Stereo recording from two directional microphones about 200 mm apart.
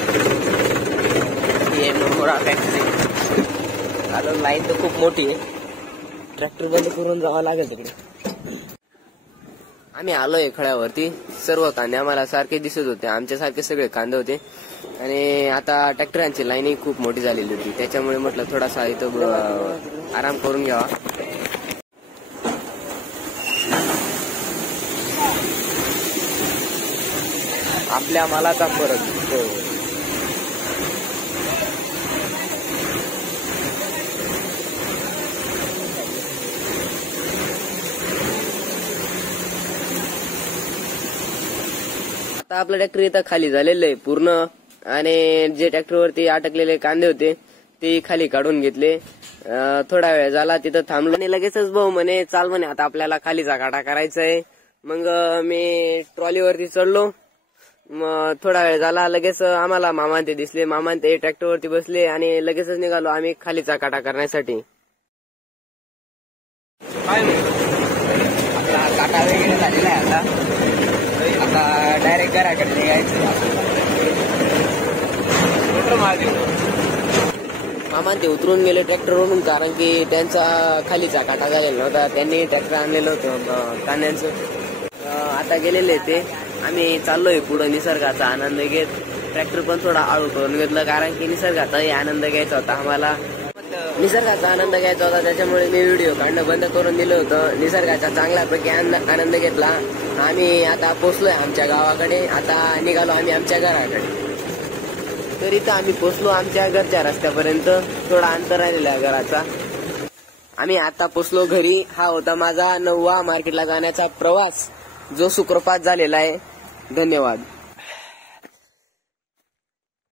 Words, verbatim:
ही मोरा फॅक्टरी. कारण लाईन तर खूप मोठी आहे, ट्रॅक्टर बंद करून जावं लागेल तिकडे. आम्ही आलोय खळ्यावरती. सर्व कांदे आम्हाला सारखे दिसत होते, आमच्या सारखे सगळे कांदे होते. आणि आता ट्रॅक्टरांची लाईनही खूप मोठी झालेली होती, त्याच्यामुळे म्हटलं थोडासा इथं आराम करून घ्यावा. आपल्या मालाचा फरक आता आपलं ट्रॅक्टर इथं खाली झालेलं आहे पूर्ण. आणि जे ट्रॅक्टरवरती अटकलेले कांदे होते ते खाली काढून घेतले. थोडा वेळ झाला तिथं थांबलो आणि लगेचच भाऊ म्हणे चाल म्हणे आता आपल्याला खालीचा काटा करायचा आहे. मग मी ट्रॉलीवरती चढलो. मग थोडा वेळ झाला, लगेच आम्हाला मामा ते दिसले. मामा ते ट्रॅक्टरवरती बसले आणि लगेचच निघालो आम्ही खालीचा काटा करण्यासाठी. आपला काटा वगैरे झालेला आहे. आता आता डायरेक्ट घराकडे निघायचं. मामा ते उतरून गेले ट्रॅक्टरवरून, कारण की त्यांचा खालीचा काटा झालेला नव्हता. त्यांनी ट्रॅक्टर आणलेलं होतं कांद्यांचं. आता गेलेले ते. आम्ही चाललोय पुढे निसर्गाचा आनंद घेत. ट्रॅक्टर पण थोडा आळू करून घेतलं, कारण की निसर्गाचाही आनंद घ्यायचा होता आम्हाला. निसर्गाचा आनंद घ्यायचा होता त्याच्यामुळे मी व्हिडिओ काढणं बंद करून दिलं होतं. निसर्गाचा चांगल्यापैकी आनंद घेतला. आम्ही आता पोहोचलोय आमच्या गावाकडे. आता निघालो आम्ही आमच्या घराकडे. तर इथं आम्ही पोहोचलो आमच्या घरच्या रस्त्यापर्यंत. थोडा अंतर राहिलेला आहे घराचा. आम्ही आता पोहोचलो घरी. हा होता माझा नववा मार्केटला जाण्याचा प्रवास, जो सुखरूपात झालेला आहे. धन्यवाद.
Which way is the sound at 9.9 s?
20° left (ahead or behind).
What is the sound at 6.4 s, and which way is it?
A man's voice, 25° right (ahead or behind).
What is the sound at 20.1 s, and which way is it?
Speech, 15° left (ahead or behind).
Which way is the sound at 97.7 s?
20° left (ahead or behind).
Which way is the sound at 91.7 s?
10° left (ahead or behind).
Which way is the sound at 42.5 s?
10° left (ahead or behind).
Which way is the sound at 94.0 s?
25° left (ahead or behind).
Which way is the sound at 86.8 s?
10° left (ahead or behind).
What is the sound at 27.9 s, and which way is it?
Speech, 5° right (ahead or behind).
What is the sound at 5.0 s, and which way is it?
Speech, 20° right (ahead or behind).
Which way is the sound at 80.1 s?
25° left (ahead or behind).